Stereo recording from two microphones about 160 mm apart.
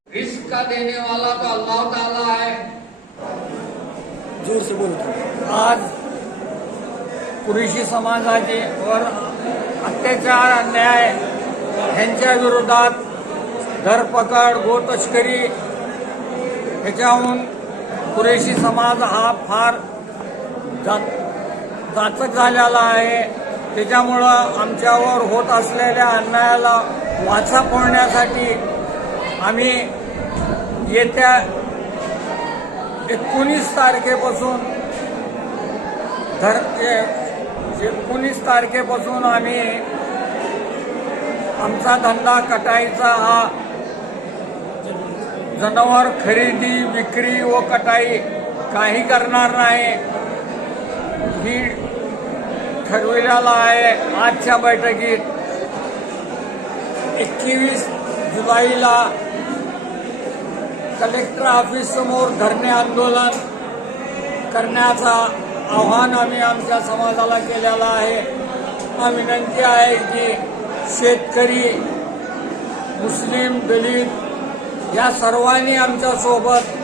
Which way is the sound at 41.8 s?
15° left (ahead or behind).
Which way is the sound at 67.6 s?
15° left (ahead or behind).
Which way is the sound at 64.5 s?
15° left (ahead or behind).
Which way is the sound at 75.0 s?
10° left (ahead or behind).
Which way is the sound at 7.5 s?
10° left (ahead or behind).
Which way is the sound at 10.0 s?
10° left (ahead or behind).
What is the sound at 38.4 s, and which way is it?
A man's voice, 15° left (ahead or behind).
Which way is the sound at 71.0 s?
15° left (ahead or behind).